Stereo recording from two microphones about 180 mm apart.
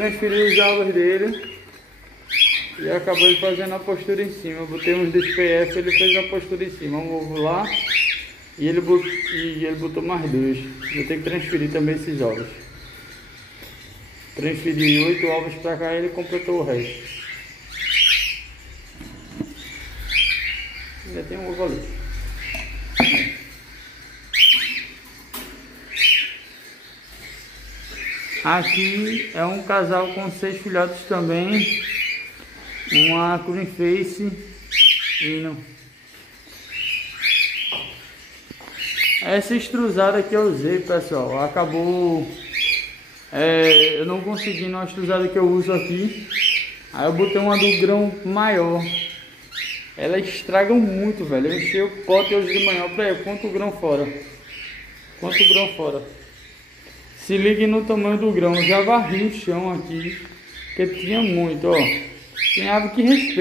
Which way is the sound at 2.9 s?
10° right (ahead or behind).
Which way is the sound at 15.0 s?
15° right (ahead or behind).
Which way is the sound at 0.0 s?
15° right (ahead or behind).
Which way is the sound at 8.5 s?
10° right (ahead or behind).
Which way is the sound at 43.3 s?
5° left (ahead or behind).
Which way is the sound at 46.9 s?
25° left (ahead or behind).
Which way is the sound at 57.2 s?
Centre (ahead or behind).